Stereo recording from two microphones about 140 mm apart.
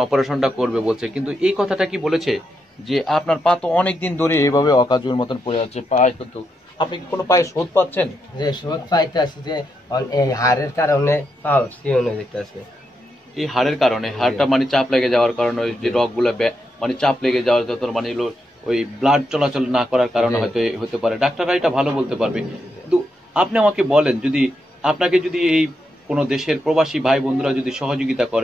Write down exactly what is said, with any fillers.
অপারেশনটা করবে বলছে, কিন্তু এই কথাটা কি বলেছে যে আপনার পা তো অনেকদিন ধরে এইভাবে অকাজের মতন পড়ে আছে, পায়ে কিন্তু আপনি কি কোনো পায়ে শোধ পাচ্ছেন? যে শোধ পাইতে আছে যে এই হাড়ের কারণে পা সিওনে যেতেছে, এই হাড়ের কারণে, হাড়টা মানে চাপ লেগে যাওয়ার কারণে, ওই যে রগগুলো মানে চাপ লেগে যাওয়ার যত মানে ওই ব্লাড চলাচল না করার কারণে হয়তো হতে পারে। ডাক্তাররা এটা ভালো বলতে পারবে। কিন্তু আপনি আমাকে বলেন, যদি আপনাকে যদি এই কোনো দেশের প্রবাসী ভাই বন্ধুরা যদি সহযোগিতা করে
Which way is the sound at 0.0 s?
Centre (ahead or behind).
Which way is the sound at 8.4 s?
30° left (ahead or behind).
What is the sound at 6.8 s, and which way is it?
A man's voice, 35° left (ahead or behind).